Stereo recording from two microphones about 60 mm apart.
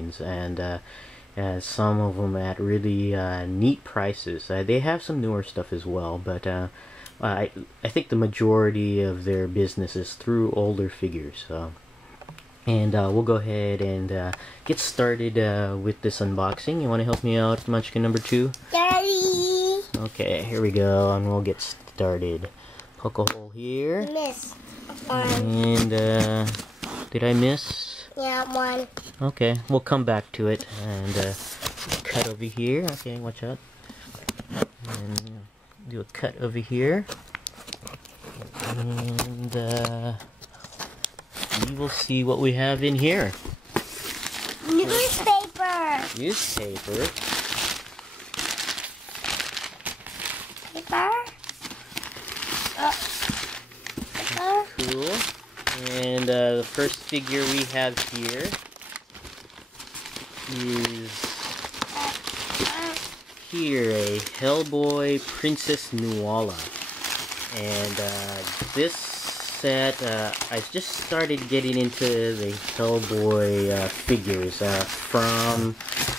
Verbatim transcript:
and uh, uh, some of them at really uh, neat prices. Uh, they have some newer stuff as well, but uh, I, I think the majority of their business is through older figures. So. And uh, we'll go ahead and uh, get started uh, with this unboxing. You want to help me out, Munchkin number two? Daddy! Okay, here we go, and we'll get started. Poke a hole here. You missed. And, uh, did I miss? Yeah, one. Okay, we'll come back to it. And uh, cut over here. Okay, watch out. And do a cut over here. And, uh... we will see what we have in here. Newspaper. Newspaper. Paper. Oh. Paper. Cool. And uh, the first figure we have here is here a Hellboy Princess Nuala, and uh, this. That uh, I just started getting into the Hellboy uh, figures uh, from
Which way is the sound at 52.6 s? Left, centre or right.
Centre.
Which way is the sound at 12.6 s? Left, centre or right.
Centre.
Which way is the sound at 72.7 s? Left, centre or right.
Left.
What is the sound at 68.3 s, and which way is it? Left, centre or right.
Speech, left.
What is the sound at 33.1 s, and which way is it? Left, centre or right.
Speech, left.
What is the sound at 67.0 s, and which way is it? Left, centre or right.
Crumpling, centre.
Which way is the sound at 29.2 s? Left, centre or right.
Right.